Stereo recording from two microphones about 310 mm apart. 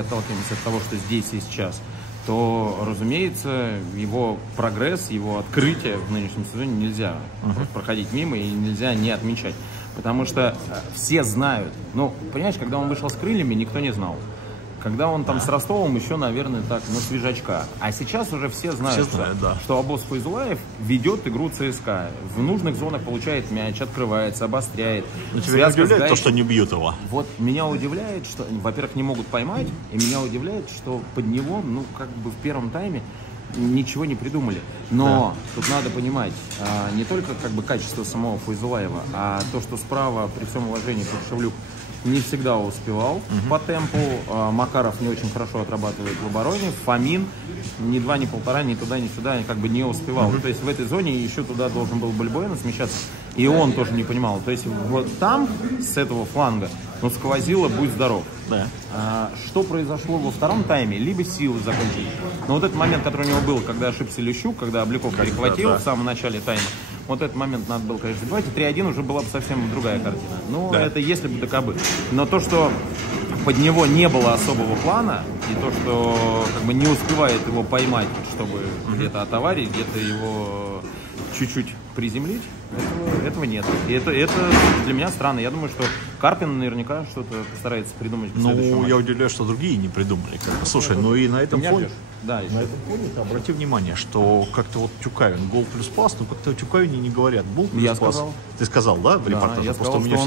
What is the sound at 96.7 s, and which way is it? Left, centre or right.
A man's voice, right.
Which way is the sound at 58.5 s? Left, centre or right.
Right.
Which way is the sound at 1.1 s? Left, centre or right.
Centre.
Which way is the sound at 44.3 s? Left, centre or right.
Centre.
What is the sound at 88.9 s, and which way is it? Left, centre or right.
A man's voice, right.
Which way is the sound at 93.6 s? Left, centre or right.
Right.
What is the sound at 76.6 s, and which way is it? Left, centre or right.
Speech, centre.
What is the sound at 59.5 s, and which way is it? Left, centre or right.
Speech, centre.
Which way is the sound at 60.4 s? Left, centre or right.
Centre.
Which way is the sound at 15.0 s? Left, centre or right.
Centre.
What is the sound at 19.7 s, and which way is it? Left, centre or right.
Speech, centre.